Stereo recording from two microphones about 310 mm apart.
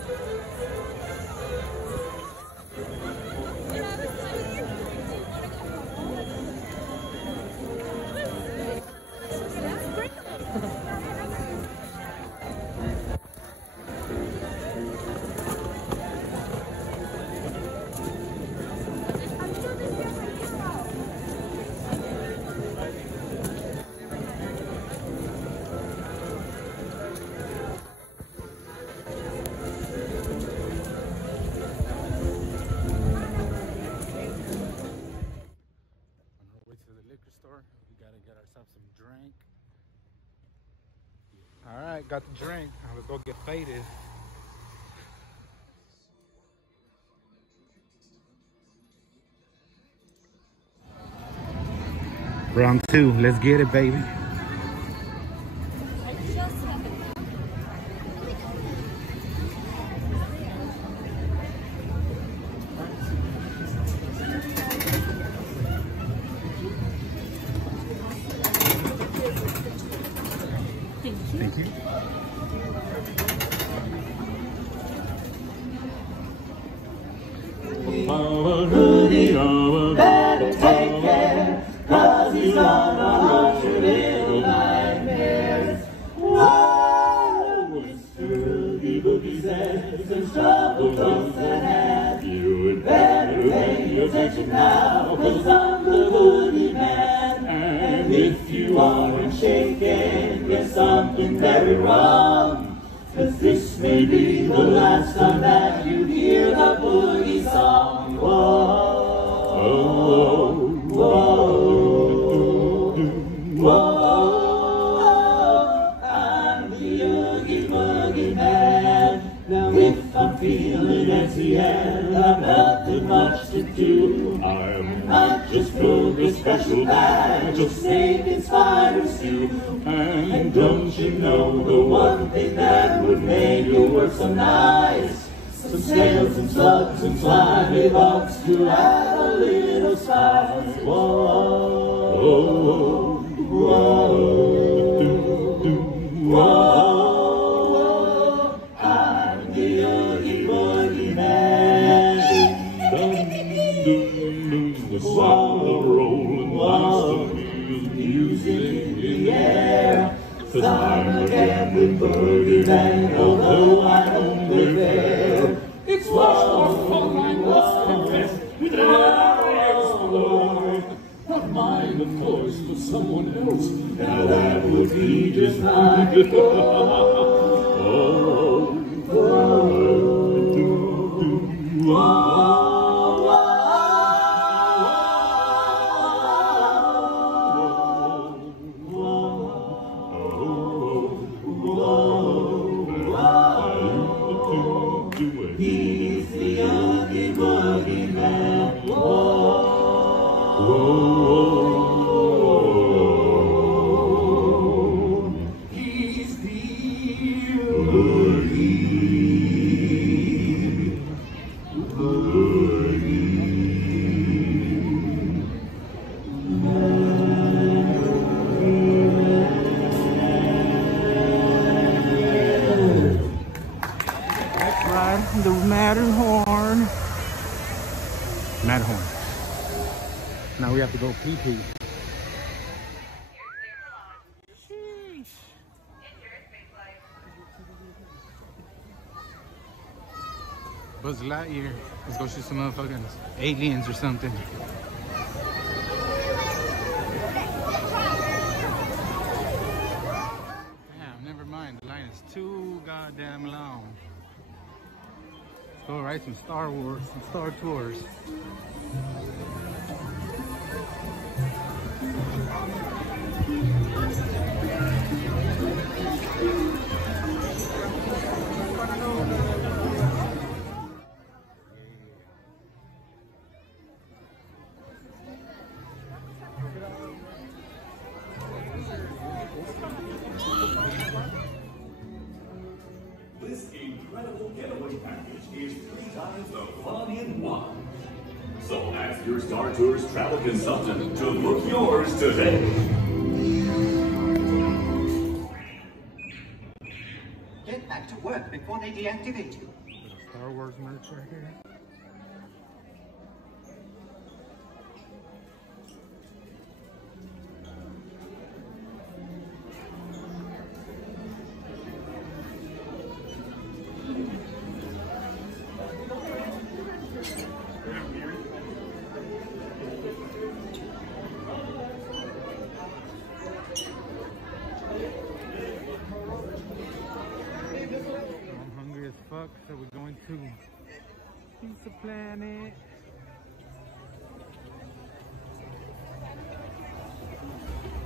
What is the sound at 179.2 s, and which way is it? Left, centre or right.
Music, left.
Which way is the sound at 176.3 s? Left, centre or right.
Left.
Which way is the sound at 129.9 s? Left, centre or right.
Left.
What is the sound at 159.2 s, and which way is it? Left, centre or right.
Male singing, left.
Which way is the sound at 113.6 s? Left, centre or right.
Centre.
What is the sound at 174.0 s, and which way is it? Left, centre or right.
Chant, left.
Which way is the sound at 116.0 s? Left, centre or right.
Centre.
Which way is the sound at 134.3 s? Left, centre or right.
Left.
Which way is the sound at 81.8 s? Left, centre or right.
Left.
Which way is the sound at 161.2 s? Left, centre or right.
Left.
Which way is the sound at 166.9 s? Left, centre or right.
Left.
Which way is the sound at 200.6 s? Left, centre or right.
Left.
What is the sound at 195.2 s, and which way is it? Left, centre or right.
A capella, left.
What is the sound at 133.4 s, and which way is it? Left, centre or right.
Music, left.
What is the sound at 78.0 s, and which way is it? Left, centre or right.
Mantra, centre.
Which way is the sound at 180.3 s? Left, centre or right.
Left.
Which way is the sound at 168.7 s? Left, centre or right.
Left.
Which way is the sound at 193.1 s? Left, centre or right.
Left.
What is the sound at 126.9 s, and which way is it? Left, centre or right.
Choir, centre.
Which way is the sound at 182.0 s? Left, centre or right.
Right.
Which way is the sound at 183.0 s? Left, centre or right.
Centre.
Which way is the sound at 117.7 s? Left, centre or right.
Centre.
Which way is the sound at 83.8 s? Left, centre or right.
Left.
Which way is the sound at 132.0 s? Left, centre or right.
Left.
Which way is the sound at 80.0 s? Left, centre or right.
Centre.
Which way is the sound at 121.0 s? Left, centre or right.
Left.